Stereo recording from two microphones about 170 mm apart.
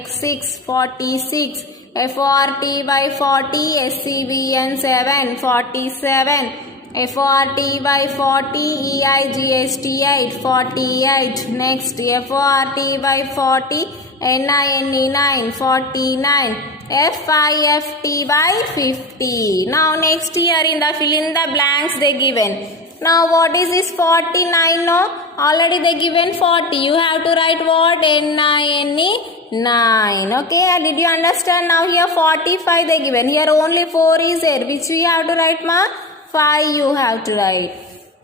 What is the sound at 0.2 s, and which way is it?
A woman's voice, 20° left (ahead or behind).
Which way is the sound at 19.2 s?
20° left (ahead or behind).